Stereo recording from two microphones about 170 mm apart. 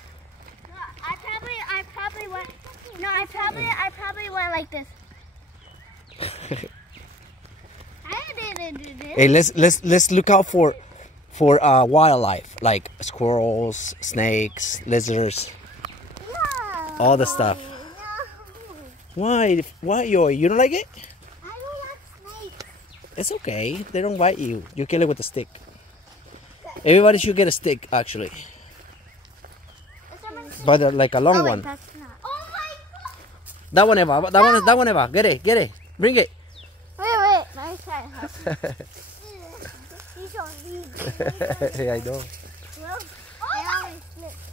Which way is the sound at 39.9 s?
15° right (ahead or behind).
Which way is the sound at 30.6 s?
30° left (ahead or behind).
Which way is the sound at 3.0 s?
20° left (ahead or behind).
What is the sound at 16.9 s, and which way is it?
Speech, 40° left (ahead or behind).